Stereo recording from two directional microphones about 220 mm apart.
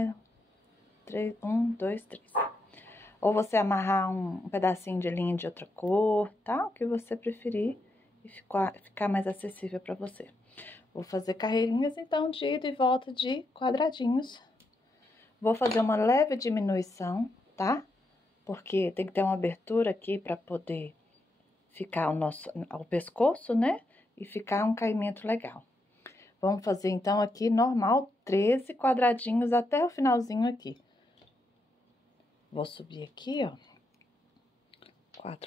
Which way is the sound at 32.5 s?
25° left (ahead or behind).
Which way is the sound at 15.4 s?
15° left (ahead or behind).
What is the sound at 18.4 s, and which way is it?
Speech, 10° left (ahead or behind).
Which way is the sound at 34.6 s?
25° left (ahead or behind).